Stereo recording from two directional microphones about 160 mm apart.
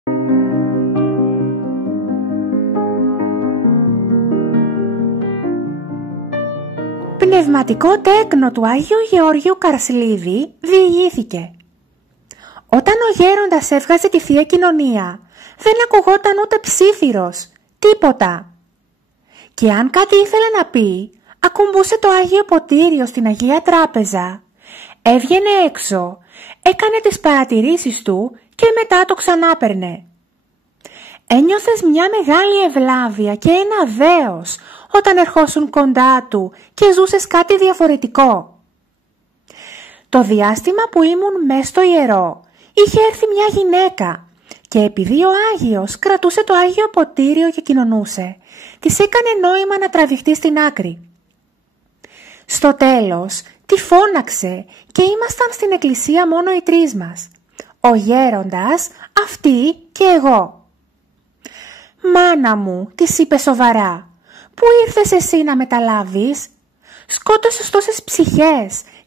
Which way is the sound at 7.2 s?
15° right (ahead or behind).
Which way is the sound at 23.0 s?
20° right (ahead or behind).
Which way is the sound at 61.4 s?
25° right (ahead or behind).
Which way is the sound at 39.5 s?
20° right (ahead or behind).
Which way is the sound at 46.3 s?
15° right (ahead or behind).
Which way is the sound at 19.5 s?
25° right (ahead or behind).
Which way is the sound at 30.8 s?
15° right (ahead or behind).